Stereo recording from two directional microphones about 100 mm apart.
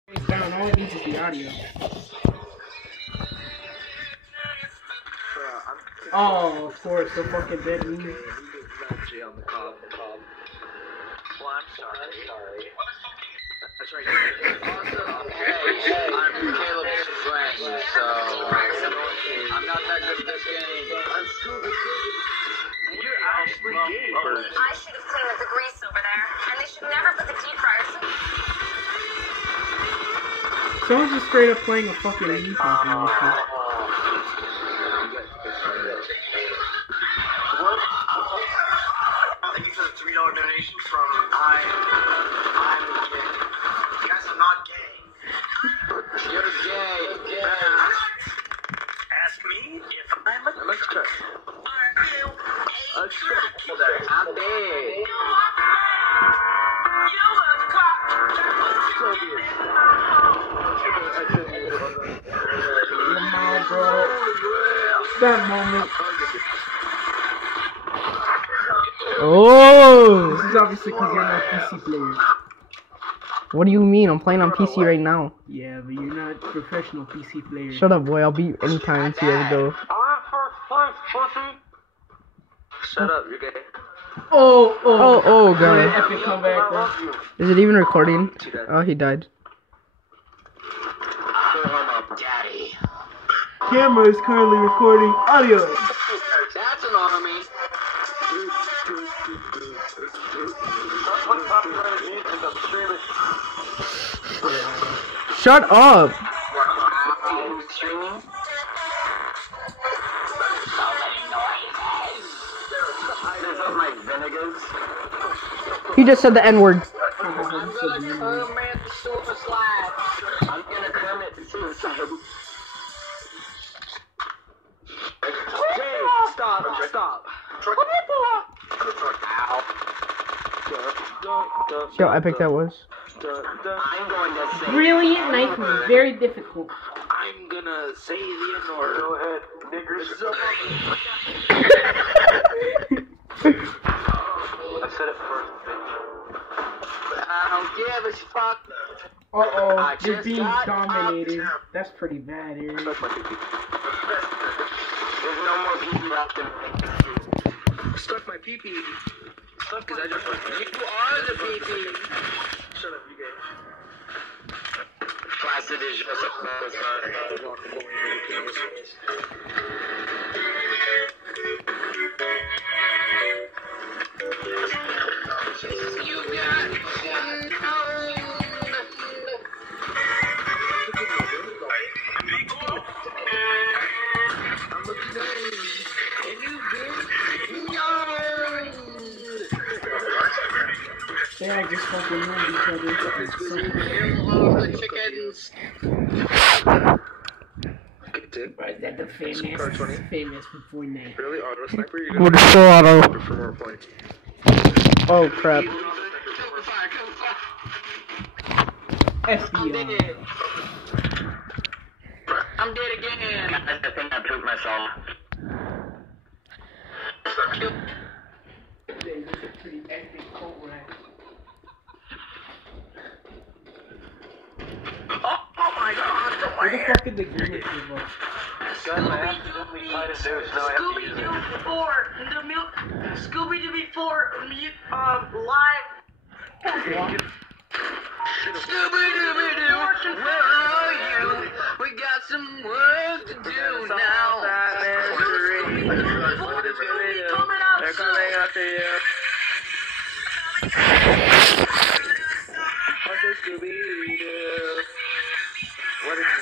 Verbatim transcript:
It's down. All it needs is the audio. Oh, of course, the fucking dead meme. Well, I'm sorry. Sorry. That's right. Also, hey, I'm Caleb's friend, so I'm not that good at this game. I'm stupid. You're actually gay. I should have cleaned up the grease over there, and they should never put the deep fryers. Someone's just straight up playing a fucking Wii competition. Thank you for the three dollar donation from I. I'm gay. Guys, I'm not gay. You're gay. Yeah. Ask me if I'm a. Let's try. Are you a trick? I'm big. You are the cock. So weird. Come on, bro. That moment. Oh! This is obviously because you're not a P C player. What do you mean? I'm playing on P C right now. Yeah, but you're not a professional P C player. Shut up, boy. I'll beat anytime and see how it goes. Shut up, you're gay. Oh, oh, oh, oh, God. What an epic comeback, bro. Is it even recording? Oh, he died. Daddy. Camera is currently recording audio. That's an army. Shut up! He just said the N word. I'm gonna commit suicide. I'm gonna commit suicide. Jay, stop, stop. See how epic that was. I'm going to say brilliant knife move, very difficult. I'm gonna say the N word. Go ahead, niggers. I said it first, bitch. I don't give a fuck. Uh oh, you're being dominated. That's pretty bad, Aaron. There's no more pee-pee left in me. Stuck my pee-pee. Stuck because I just went. You are the pee-pee. Shut up, you gay. Flaccid is just a close You got I'm looking at you, and you've been young. They act just fucking ruined each other. The chickens. Is that the famous, famous before night? Really, auto sniper? You're gonna go auto for more points. Oh crap. F B I. I'm dead again. I think I pooped myself. Pretty epic coat rack. Oh, oh my god, oh my Where the fuck did the green give up? Guys, I accidentally tied a noose, now I have to use it. Scooby-Doo four, the milk, Scooby-Doo four, um, live. Scooby-Doo, where are you? We got some work to do now. They're coming after you. Scooby-Doo. What is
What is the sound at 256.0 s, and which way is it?
Radio, 5° right (ahead or behind).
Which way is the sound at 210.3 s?
35° left (ahead or behind).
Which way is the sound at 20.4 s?
15° right (ahead or behind).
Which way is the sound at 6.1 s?
40° right (ahead or behind).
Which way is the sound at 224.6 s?
15° right (ahead or behind).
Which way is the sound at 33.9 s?
45° right (ahead or behind).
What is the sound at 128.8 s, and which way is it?
Radio, 25° right (ahead or behind).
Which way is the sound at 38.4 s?
45° right (ahead or behind).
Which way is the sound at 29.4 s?
45° right (ahead or behind).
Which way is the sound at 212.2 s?
5° left (ahead or behind).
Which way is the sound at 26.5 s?
10° right (ahead or behind).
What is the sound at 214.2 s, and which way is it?
Radio, centre (ahead or behind).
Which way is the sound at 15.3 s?
Centre (ahead or behind).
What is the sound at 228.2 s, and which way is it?
Music, 5° right (ahead or behind).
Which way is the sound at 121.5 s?
65° right (ahead or behind).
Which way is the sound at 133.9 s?
35° right (ahead or behind).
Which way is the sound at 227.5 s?
5° right (ahead or behind).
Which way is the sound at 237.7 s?
Centre (ahead or behind).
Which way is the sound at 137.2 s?
40° right (ahead or behind).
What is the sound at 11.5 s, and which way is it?
Radio, 15° right (ahead or behind).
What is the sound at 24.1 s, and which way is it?
Speech, 5° right (ahead or behind).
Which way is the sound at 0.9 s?
90° left.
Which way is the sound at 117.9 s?
45° right (ahead or behind).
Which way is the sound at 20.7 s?
5° right (ahead or behind).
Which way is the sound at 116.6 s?
45° right (ahead or behind).